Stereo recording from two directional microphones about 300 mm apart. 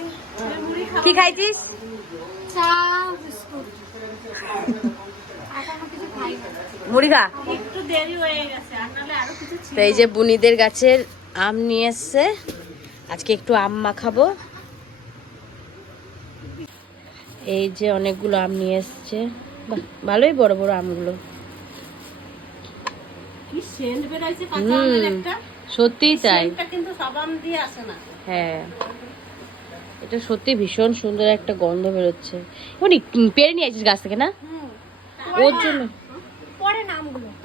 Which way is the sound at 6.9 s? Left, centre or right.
Centre.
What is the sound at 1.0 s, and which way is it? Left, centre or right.
A woman's voice, centre.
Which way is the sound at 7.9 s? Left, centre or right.
Right.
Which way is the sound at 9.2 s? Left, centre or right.
Centre.